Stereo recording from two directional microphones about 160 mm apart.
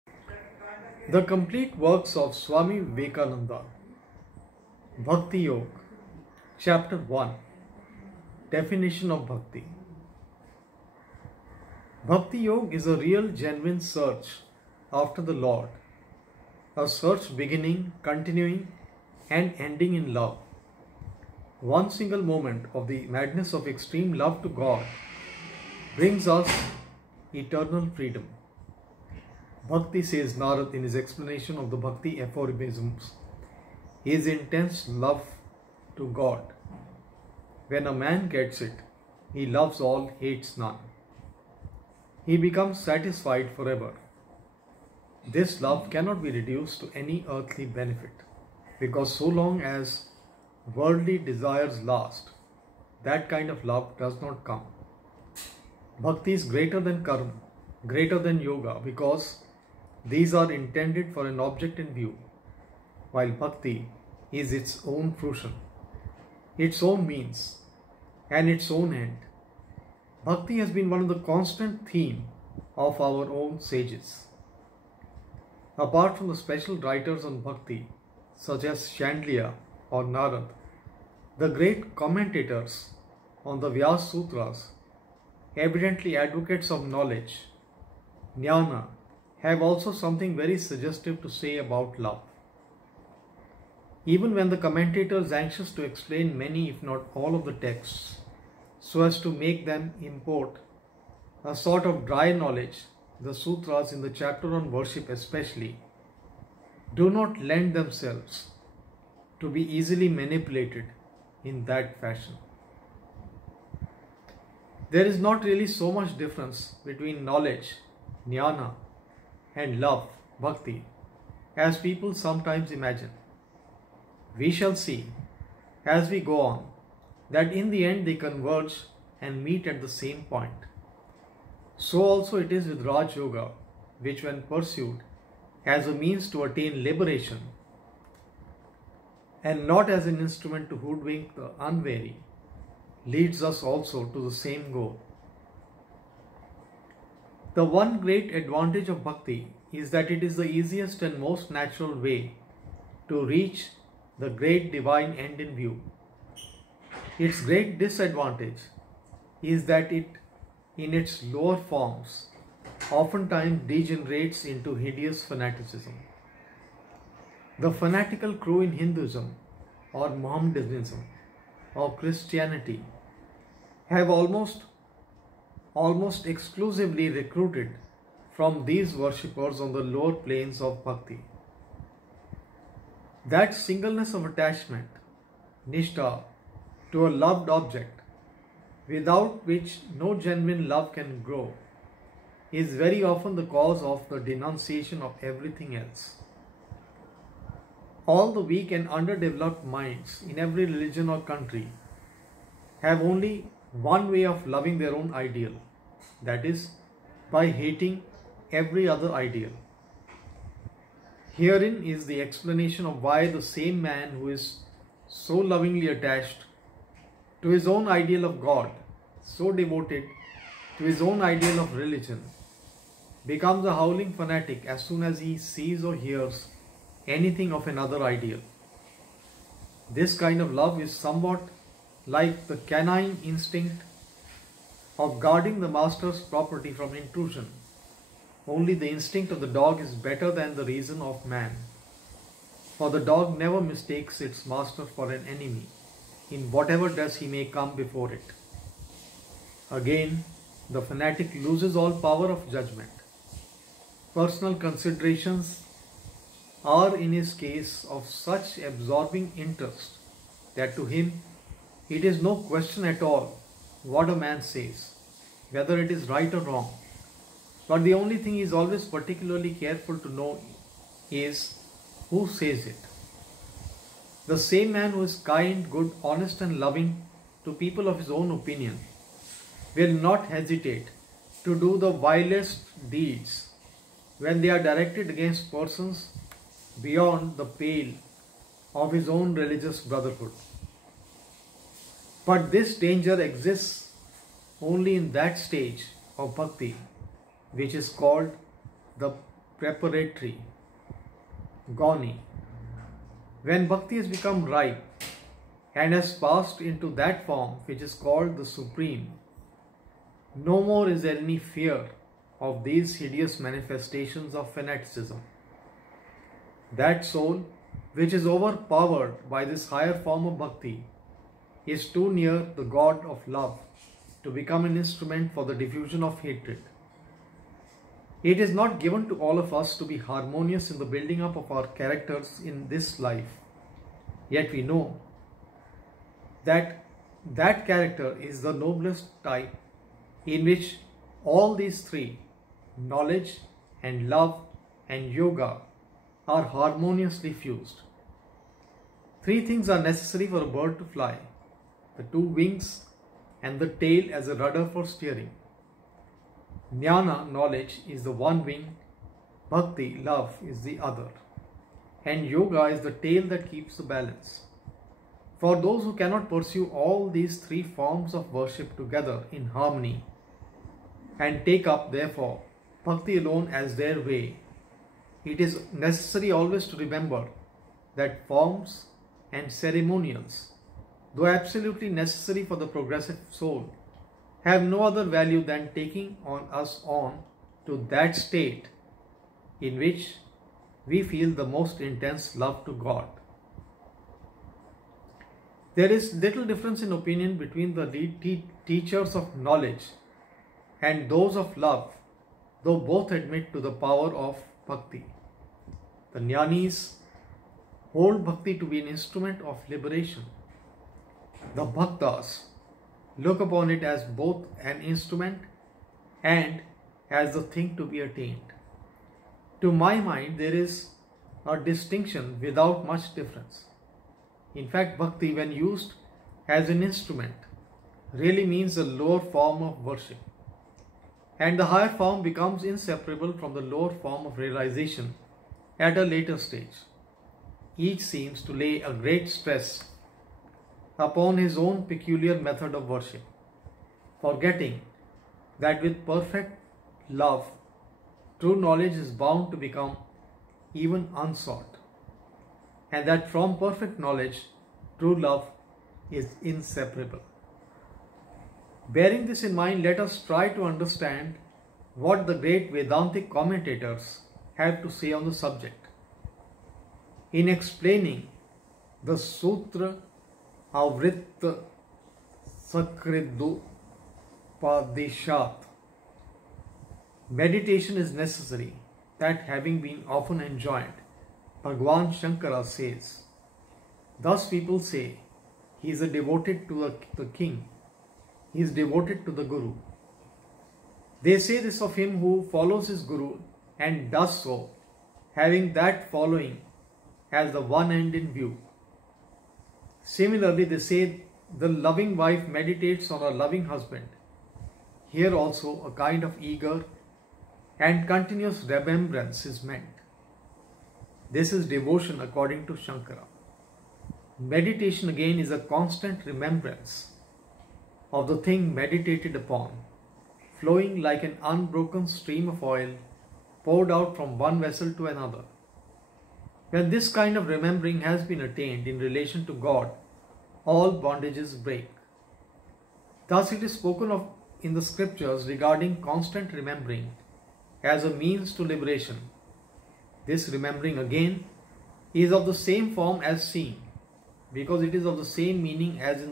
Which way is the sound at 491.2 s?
15° right (ahead or behind).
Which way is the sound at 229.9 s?
10° right (ahead or behind).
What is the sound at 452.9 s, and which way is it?
Speech, 10° right (ahead or behind).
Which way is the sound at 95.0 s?
10° right (ahead or behind).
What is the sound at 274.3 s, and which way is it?
Speech, 10° right (ahead or behind).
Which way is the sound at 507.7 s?
10° right (ahead or behind).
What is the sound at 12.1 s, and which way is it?
Speech, 10° right (ahead or behind).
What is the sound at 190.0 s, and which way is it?
Speech, 15° right (ahead or behind).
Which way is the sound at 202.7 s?
15° right (ahead or behind).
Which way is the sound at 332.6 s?
15° right (ahead or behind).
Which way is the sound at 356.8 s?
10° right (ahead or behind).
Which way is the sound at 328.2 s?
10° right (ahead or behind).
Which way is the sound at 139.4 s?
10° right (ahead or behind).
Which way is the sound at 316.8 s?
10° right (ahead or behind).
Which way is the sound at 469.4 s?
15° right (ahead or behind).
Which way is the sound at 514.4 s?
10° right (ahead or behind).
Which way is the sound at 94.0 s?
10° right (ahead or behind).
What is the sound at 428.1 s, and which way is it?
Speech, 10° right (ahead or behind).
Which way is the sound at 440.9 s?
10° right (ahead or behind).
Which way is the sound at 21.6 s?
10° right (ahead or behind).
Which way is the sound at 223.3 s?
10° right (ahead or behind).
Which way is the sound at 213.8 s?
10° right (ahead or behind).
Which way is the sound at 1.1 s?
10° right (ahead or behind).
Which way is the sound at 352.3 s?
10° right (ahead or behind).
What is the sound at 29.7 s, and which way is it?
Speech, 10° right (ahead or behind).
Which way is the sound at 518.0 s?
10° right (ahead or behind).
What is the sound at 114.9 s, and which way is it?
Speech, 10° right (ahead or behind).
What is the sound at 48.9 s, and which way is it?
A man's voice, 10° right (ahead or behind).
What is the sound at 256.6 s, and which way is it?
Speech, 10° right (ahead or behind).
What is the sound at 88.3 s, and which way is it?
Speech, 10° right (ahead or behind).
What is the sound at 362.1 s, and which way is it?
Speech, 10° right (ahead or behind).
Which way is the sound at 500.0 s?
15° right (ahead or behind).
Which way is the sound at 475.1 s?
10° right (ahead or behind).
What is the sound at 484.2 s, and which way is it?
Speech, 10° right (ahead or behind).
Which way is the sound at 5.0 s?
10° right (ahead or behind).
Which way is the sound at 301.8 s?
10° right (ahead or behind).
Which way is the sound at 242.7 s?
10° right (ahead or behind).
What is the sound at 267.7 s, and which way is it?
Speech, 10° right (ahead or behind).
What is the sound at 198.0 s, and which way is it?
Speech, 10° right (ahead or behind).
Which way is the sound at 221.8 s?
10° right (ahead or behind).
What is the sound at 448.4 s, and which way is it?
Speech, 10° right (ahead or behind).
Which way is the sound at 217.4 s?
10° right (ahead or behind).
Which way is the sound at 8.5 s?
10° right (ahead or behind).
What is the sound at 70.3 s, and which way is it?
A man's voice, 10° right (ahead or behind).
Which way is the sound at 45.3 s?
10° right (ahead or behind).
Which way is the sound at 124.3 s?
5° right (ahead or behind).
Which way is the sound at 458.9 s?
10° right (ahead or behind).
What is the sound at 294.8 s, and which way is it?
Speech, 10° right (ahead or behind).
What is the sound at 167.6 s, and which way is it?
Speech, 10° right (ahead or behind).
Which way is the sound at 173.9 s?
10° right (ahead or behind).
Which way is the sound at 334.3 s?
5° right (ahead or behind).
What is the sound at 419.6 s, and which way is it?
Speech, 10° right (ahead or behind).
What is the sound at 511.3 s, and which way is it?
Speech, 10° right (ahead or behind).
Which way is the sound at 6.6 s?
10° right (ahead or behind).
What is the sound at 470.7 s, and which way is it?
Speech, 15° right (ahead or behind).